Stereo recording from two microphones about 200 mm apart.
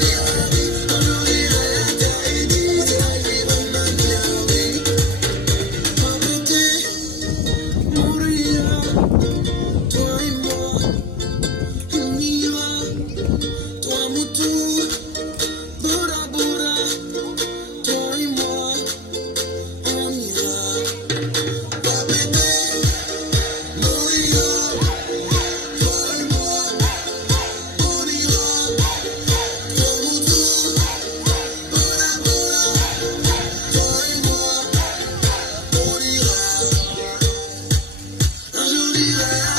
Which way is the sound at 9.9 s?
55° right (ahead or behind).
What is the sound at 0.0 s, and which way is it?
Music, 55° right (ahead or behind).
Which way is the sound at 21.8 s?
55° right (ahead or behind).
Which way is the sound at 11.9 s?
55° right (ahead or behind).